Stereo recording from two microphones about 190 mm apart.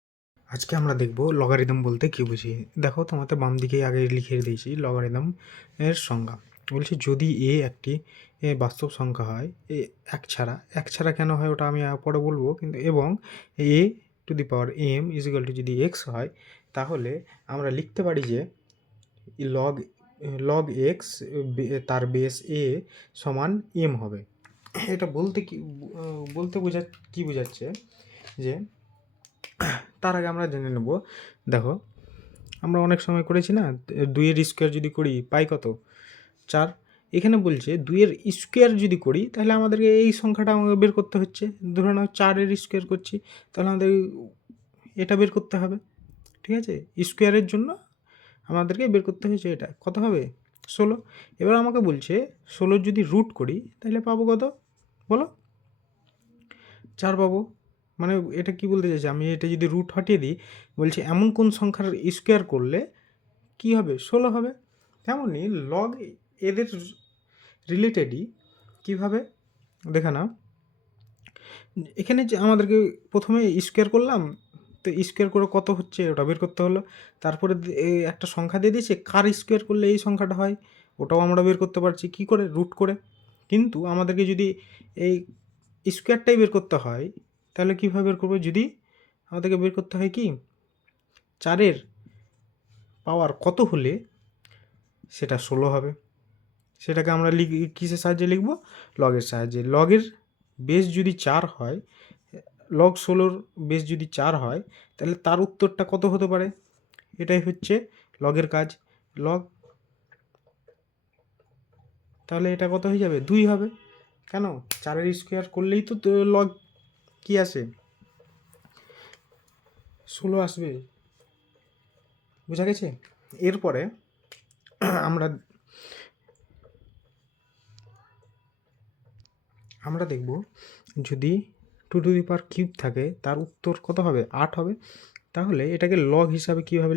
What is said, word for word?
আজকে আমরা দেখব লগারিদম বলতে কী বুঝি। দেখো তোমাদের বাম দিকে আগে লিখে দিয়েছি লগারিদম এর সংজ্ঞা। বলছি যদি এ একটি এ বাস্তব সংখ্যা হয়, এ এক ছাড়া এক ছাড়া কেন হয় ওটা আমি পরে বলবো, কিন্তু এবং এ to the power M is equal to যদি এক্স হয়, তাহলে আমরা লিখতে পারি যে লগ লগ এক্স তার বেস এ সমান এম হবে। এটা বলতে কি বলতে বোঝা কী বোঝাচ্ছে যে তার আগে আমরা জেনে নেব। দেখো আমরা অনেক সময় করেছি না, দুইয়ের স্কোয়ার যদি করি পাই কত? চার। এখানে বলছে দুইয়ের স্কোয়ার যদি করি তাহলে আমাদেরকে এই সংখ্যাটা আমাকে বের করতে হচ্ছে। ধরে নাও চারের স্কোয়ার করছি, তাহলে আমাদের এটা বের করতে হবে, ঠিক আছে? স্কোয়ারের জন্য আমাদেরকে বের করতে হয়েছে এটা কত হবে? ষোলো। এবার আমাকে বলছে ষোলোর যদি রুট করি তাহলে পাবো কত বলো? চার পাবো। মানে এটা কি বলতে চাইছে, আমি এটা যদি রুট হটিয়ে দিই, বলছে এমন কোন সংখ্যার স্কোয়ার করলে কি হবে? ষোলো হবে। তেমনই লগ এদের রিলেটেডই কীভাবে দেখে নাও। এখানে যে আমাদেরকে প্রথমে স্কোয়ার করলাম, তো স্কোয়ার করে কত হচ্ছে ওটা বের করতে হলো। তারপরে একটা সংখ্যা দিয়ে দিয়েছে কার স্কোয়ার করলে এই সংখ্যাটা হয়, ওটাও আমরা বের করতে পারছি কি করে? রুট করে। কিন্তু আমাদেরকে যদি এই স্কোয়ারটাই বের করতে হয় তাহলে কীভাবে বের করবো? যদি আমাদেরকে বের করতে হয় কি চারের পাওয়ার কত হলে সেটা ষোলো হবে, সেটাকে আমরা লিখ কিসের সাহায্যে লিখব? লগের সাহায্যে। লগের বেস যদি চার হয়, লগ ষোলোর বেস যদি চার হয়, তাহলে তার উত্তরটা কত হতে পারে? এটাই হচ্ছে লগের কাজ। লগ তাহলে এটা কত হয়ে যাবে? দুই হবে। কেন? চারের স্কোয়ার করলেই তো লগ কি আসে? ষোলো আসবে। বোঝা গেছে? এরপরে আমরা আমরা দেখব যদি two to the power cube থাকে তার উত্তর কত হবে? আট হবে। তাহলে এটাকে লগ হিসাবে কীভাবে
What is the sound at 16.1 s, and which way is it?
Speech, centre (ahead or behind).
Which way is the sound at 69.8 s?
30° left (ahead or behind).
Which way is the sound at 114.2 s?
15° left (ahead or behind).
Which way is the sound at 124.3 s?
10° left (ahead or behind).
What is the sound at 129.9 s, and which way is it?
Speech, 25° left (ahead or behind).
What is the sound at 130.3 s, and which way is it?
Speech, 45° left (ahead or behind).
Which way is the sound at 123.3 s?
10° left (ahead or behind).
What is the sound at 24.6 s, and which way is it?
Speech, 15° left (ahead or behind).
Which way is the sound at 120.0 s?
25° left (ahead or behind).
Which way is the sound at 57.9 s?
40° left (ahead or behind).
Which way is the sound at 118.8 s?
20° left (ahead or behind).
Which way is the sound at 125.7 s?
45° left (ahead or behind).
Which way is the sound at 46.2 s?
40° left (ahead or behind).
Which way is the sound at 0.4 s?
15° left (ahead or behind).